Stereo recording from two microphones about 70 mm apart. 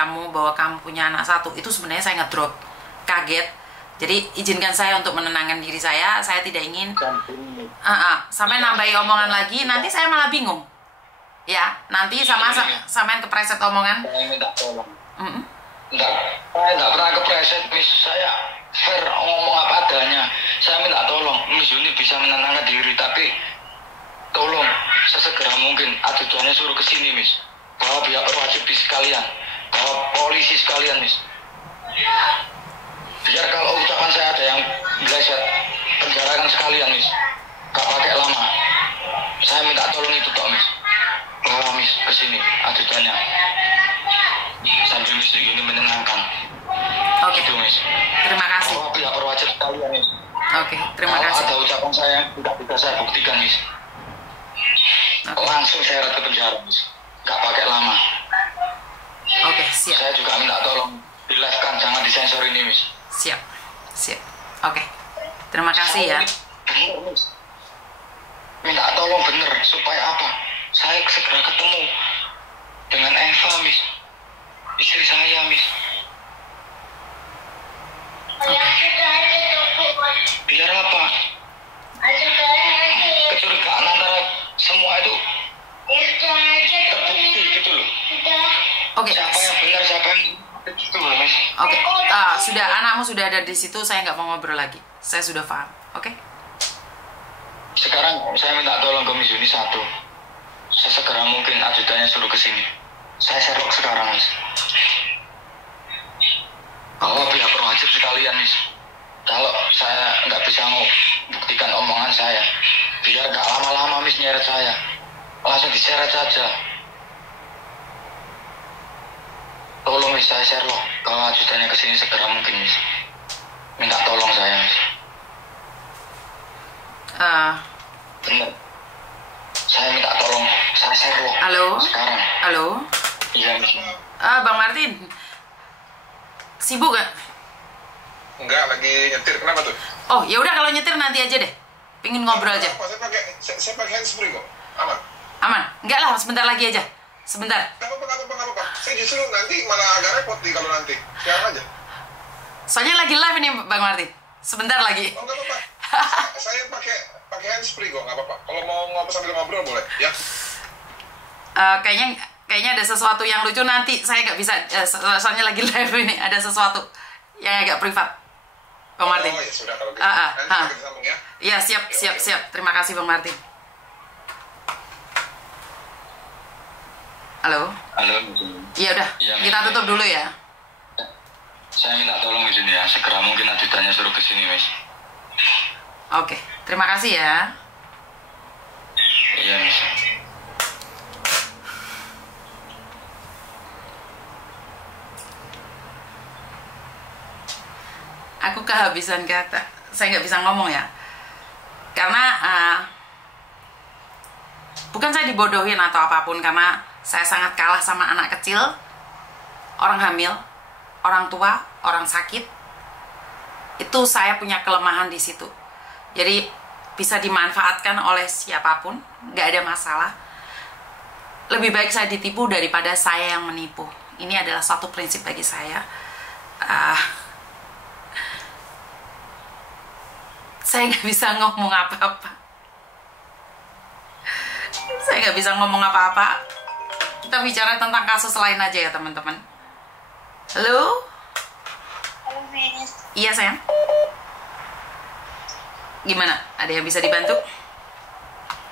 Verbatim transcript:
kamu bahwa kamu punya anak satu, itu sebenarnya saya ngedrop, kaget. Jadi izinkan saya untuk menenangkan diri saya. Saya tidak ingin uh, uh, sampai nambahi omongan lagi, nanti saya malah bingung. Ya, nanti sama samain kepreset omongan. Saya minta tolong. Mm -hmm. Enggak, saya enggak pernah kepreset, Miss. Saya fair ngomong apa adanya. Saya minta tolong, Miss Yuni bisa menenangkan diri, tapi tolong sesegera mungkin ajudannya suruh ke sini, Miss. Bawa pihak berwajib di sekalian, bawa polisi sekalian, Miss. Biar kalau ucapan saya ada yang meleset, penjarakan sekalian, Miss. Gak pakai lama. Saya minta tolong itu, toh, Miss. Bawa, Miss, ke sini ajudannya. Sambil Miss ini menenangkan. Oke, okay. Gitu, Miss. Terima kasih. Bawa pihak berwajib sekalian, Miss. Oke, okay. Terima kalau kasih. Kalau ada ucapan saya tidak bisa saya buktikan, Miss. Okay. Langsung saya ke penjara, Miss. Gak pakai lama. Oke, okay, siap. Saya juga minta tolong di live kan, jangan disensor ini, Miss. Siap, siap. Oke, okay. Terima kasih saya ya. Bener, Miss. Minta tolong bener, supaya apa? Saya segera ketemu dengan Eva, Miss. Istri saya, Miss. Okay. Biar apa? Kecurigaan antara semua itu terbukti gitu loh. Oke. Okay. Siapa yang benar, siapa yang itu loh, Miss. Oke. Okay. Uh, sudah, anakmu sudah ada di situ, saya nggak mau ngobrol lagi. Saya sudah paham. Oke. Okay? Sekarang saya minta tolong ke Miss Yuni satu. Sesegera mungkin ajudannya suruh ke sini. Saya serok sekarang, Miss. Bawa pihak berwajib sekalian, Miss. Kalau saya nggak bisa membuktikan omongan saya, biar nggak lama-lama, Miss, nyeret saya. Langsung diseret saja. Tolong, Miss, saya serok. Kalau ajudannya ke sini segera mungkin, Miss. Minta tolong saya, Miss. Uh. Bener. Saya minta tolong, saya serok. Halo? Sekarang. Halo? Iya, Miss. Ah, Bang Martin. Sibuk gak? Enggak, lagi nyetir. Kenapa tuh? Oh, ya udah kalau nyetir nanti aja deh. Pengen ngobrol aja. Apa? Saya pakai saya, saya pakai handsfree kok. Aman. Aman. Enggak lah, sebentar lagi aja. Sebentar. Enggak apa-apa, enggak apa-apa, enggak apa-apa. Saya justru nanti malah agak repot nih kalau nanti. Sekarang aja. Soalnya lagi live ini, Bang Martin. Sebentar lagi. Oh, enggak apa-apa. saya, saya pakai pakai handsfree kok, enggak apa-apa. Kalau mau ngobrol sambil ngobrol boleh, ya. Uh, kayaknya kayaknya ada sesuatu yang lucu nanti. Saya nggak bisa, uh, soalnya lagi live ini. Ada sesuatu yang agak privat, Bang Martin. Oh ya sudah kalau gitu. Uh, uh, nanti uh. kita sambung ya. Iya siap, ya, siap, okay. siap. Terima kasih Bang Martin. Halo. Halo. Iya udah. Ya, kita tutup dulu ya. Saya minta tolong di sini ya. Segera mungkin ajudannya suruh ke sini, Miss. Oke. Terima kasih ya. Iya, Miss. Aku kehabisan kata, saya nggak bisa ngomong ya, karena uh, bukan saya dibodohin atau apapun, karena saya sangat kalah sama anak kecil, orang hamil, orang tua, orang sakit. Itu saya punya kelemahan di situ. Jadi bisa dimanfaatkan oleh siapapun, nggak ada masalah. Lebih baik saya ditipu daripada saya yang menipu. Ini adalah satu prinsip bagi saya. Uh, Saya nggak bisa ngomong apa-apa. Saya nggak bisa ngomong apa-apa. Kita bicara tentang kasus lain aja ya, teman-teman. Halo? Halo, Miss. Iya, sayang. Gimana? Ada yang bisa dibantu?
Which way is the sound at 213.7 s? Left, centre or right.
Centre.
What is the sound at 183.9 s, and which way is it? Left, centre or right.
Speech, left.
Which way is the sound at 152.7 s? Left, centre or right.
Centre.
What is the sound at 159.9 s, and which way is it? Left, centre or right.
Speech, centre.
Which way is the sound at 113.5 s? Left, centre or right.
Left.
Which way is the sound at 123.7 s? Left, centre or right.
Left.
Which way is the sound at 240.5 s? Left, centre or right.
Centre.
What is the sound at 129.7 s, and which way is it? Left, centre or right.
Speech, left.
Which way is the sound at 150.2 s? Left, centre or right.
Centre.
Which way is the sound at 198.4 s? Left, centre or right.
Centre.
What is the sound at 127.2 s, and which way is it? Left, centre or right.
Speech, centre.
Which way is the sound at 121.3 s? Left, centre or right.
Left.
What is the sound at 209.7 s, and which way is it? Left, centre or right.
Speech, centre.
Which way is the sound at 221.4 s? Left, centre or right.
Centre.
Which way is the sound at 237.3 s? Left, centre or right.
Centre.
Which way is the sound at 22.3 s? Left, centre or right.
Left.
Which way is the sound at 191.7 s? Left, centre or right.
Centre.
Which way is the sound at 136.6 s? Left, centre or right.
Centre.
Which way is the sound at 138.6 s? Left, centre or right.
Right.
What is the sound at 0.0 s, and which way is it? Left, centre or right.
A woman's voice, centre.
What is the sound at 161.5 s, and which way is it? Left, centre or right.
A woman's voice, centre.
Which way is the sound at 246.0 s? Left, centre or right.
Centre.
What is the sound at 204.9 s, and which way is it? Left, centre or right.
Speech, centre.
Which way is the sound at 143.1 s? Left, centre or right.
Right.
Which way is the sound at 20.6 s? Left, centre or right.
Left.